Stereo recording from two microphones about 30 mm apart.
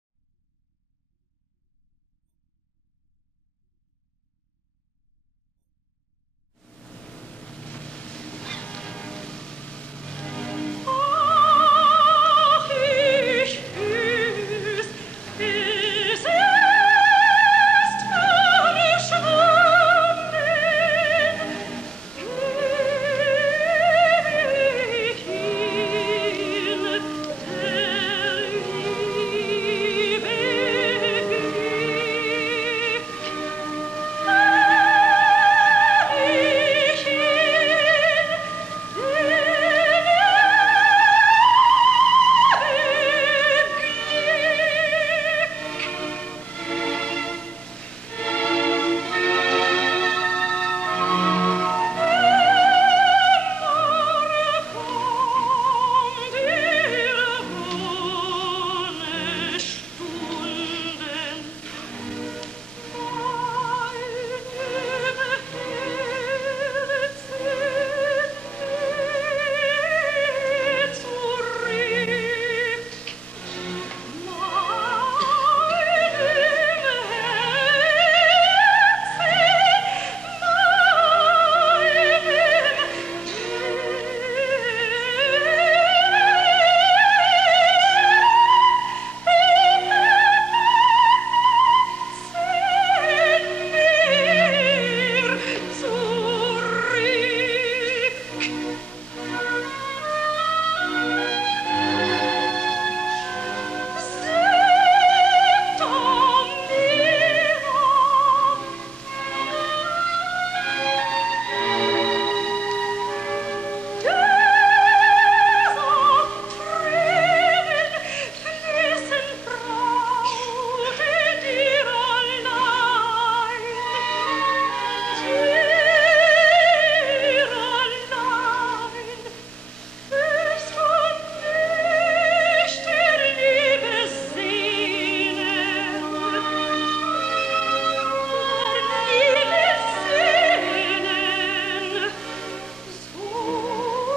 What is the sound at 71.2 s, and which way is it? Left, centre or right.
Music, left.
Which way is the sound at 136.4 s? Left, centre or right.
Left.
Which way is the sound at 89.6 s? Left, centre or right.
Left.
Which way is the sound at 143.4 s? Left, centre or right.
Left.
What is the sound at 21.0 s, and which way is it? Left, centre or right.
Music, left.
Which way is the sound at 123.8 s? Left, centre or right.
Left.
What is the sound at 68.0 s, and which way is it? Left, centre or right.
Music, left.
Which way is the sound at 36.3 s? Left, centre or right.
Left.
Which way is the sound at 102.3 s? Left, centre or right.
Left.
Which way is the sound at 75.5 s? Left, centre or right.
Left.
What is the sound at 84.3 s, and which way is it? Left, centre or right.
Music, left.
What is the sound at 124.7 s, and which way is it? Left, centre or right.
Music, left.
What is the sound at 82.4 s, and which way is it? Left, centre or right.
Music, left.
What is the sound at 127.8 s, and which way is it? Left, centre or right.
Music, left.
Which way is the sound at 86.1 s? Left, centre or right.
Left.